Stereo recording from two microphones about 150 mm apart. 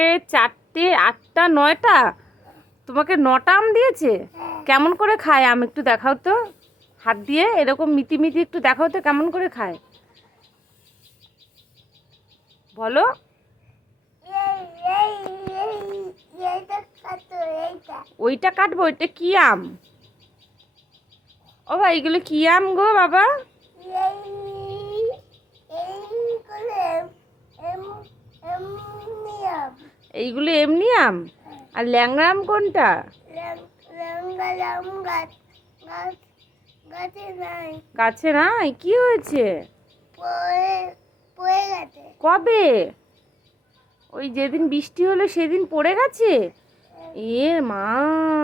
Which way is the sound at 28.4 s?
15° right (ahead or behind).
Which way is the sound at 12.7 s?
10° left (ahead or behind).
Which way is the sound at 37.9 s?
5° right (ahead or behind).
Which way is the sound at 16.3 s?
15° right (ahead or behind).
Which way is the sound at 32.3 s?
10° right (ahead or behind).